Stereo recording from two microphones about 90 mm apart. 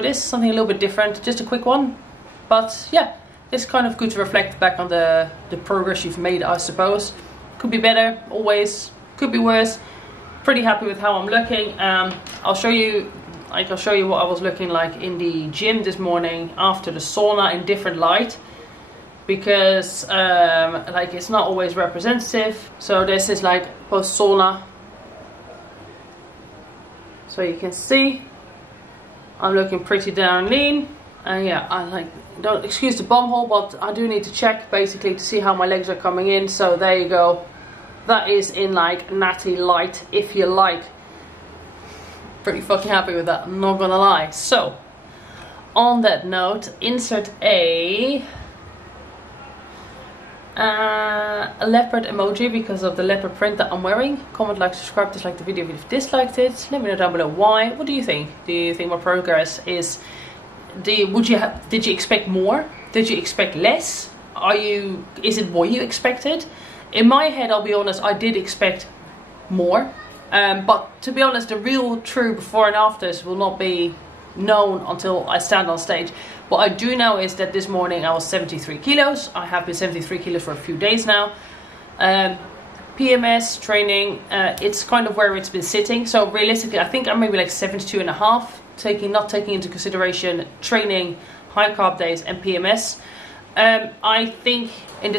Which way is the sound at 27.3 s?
25° right (ahead or behind).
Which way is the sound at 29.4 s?
25° right (ahead or behind).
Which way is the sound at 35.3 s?
30° right (ahead or behind).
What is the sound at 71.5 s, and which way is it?
Speech, 15° right (ahead or behind).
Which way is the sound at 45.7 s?
15° right (ahead or behind).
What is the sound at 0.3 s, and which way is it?
Speech, 15° right (ahead or behind).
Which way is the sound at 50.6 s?
5° right (ahead or behind).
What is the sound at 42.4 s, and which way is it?
A woman's voice, 15° right (ahead or behind).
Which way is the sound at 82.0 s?
10° right (ahead or behind).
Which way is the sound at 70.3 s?
15° right (ahead or behind).